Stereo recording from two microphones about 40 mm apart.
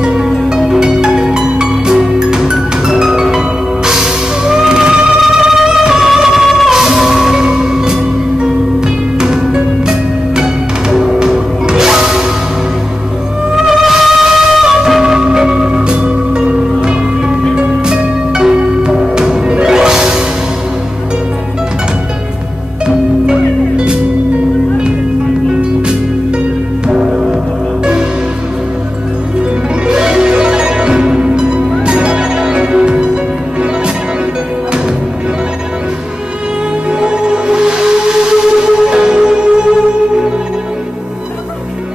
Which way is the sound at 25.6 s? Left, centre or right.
Right.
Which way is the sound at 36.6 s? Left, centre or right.
Right.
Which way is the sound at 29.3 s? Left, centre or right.
Right.